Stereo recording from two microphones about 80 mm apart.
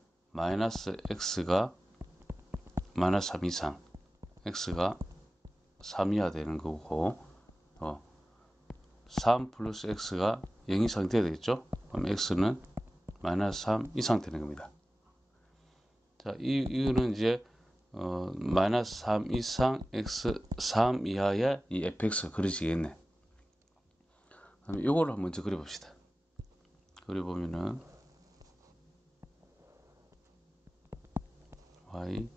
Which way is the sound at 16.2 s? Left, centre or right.
Centre.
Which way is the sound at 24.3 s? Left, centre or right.
Centre.